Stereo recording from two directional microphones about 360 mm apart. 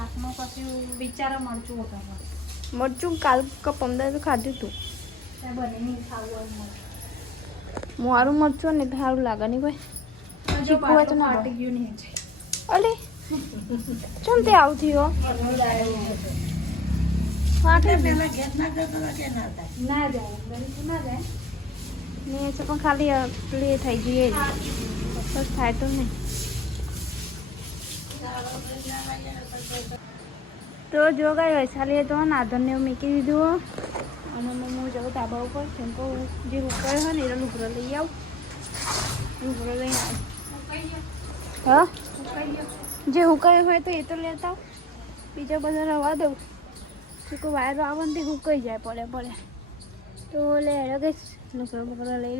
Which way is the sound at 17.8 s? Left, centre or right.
Left.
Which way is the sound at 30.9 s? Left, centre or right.
Centre.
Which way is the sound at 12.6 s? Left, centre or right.
Centre.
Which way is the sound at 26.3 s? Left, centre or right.
Centre.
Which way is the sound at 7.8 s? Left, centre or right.
Centre.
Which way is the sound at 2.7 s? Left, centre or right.
Centre.